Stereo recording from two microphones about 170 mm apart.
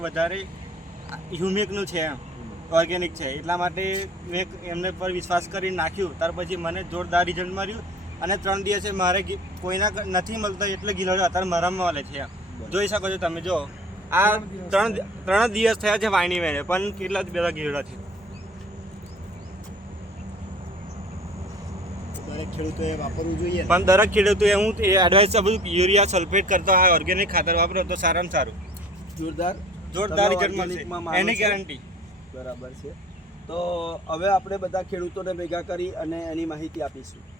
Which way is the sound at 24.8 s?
20° right (ahead or behind).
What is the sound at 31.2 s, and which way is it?
Speech, 80° right.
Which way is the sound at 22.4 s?
40° left (ahead or behind).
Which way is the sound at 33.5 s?
30° left (ahead or behind).